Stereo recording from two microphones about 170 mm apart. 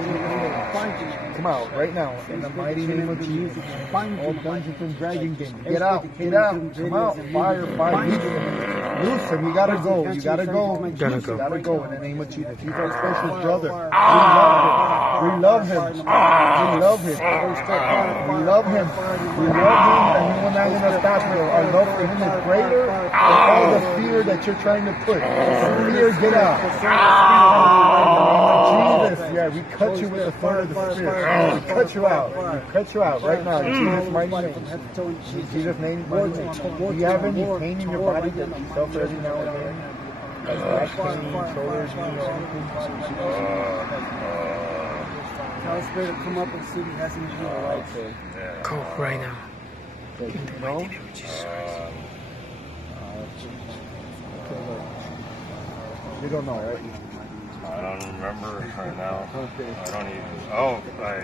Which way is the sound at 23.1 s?
Centre (ahead or behind).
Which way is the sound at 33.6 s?
5° right (ahead or behind).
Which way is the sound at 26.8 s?
Centre (ahead or behind).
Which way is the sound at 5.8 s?
10° right (ahead or behind).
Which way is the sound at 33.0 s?
10° right (ahead or behind).